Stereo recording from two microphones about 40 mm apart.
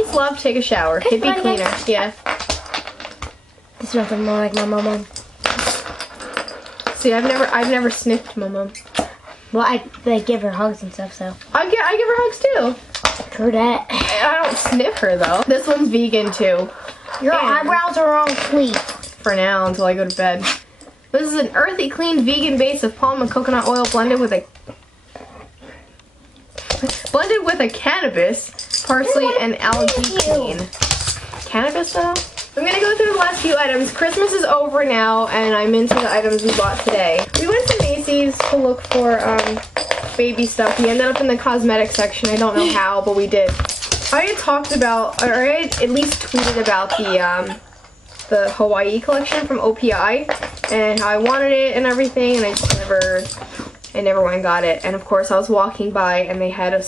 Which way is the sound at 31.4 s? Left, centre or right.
Left.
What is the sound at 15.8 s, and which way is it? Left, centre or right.
A woman's voice, left.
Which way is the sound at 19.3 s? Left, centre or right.
Left.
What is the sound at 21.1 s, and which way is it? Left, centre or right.
A woman's voice, left.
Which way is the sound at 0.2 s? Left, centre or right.
Left.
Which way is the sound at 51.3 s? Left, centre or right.
Left.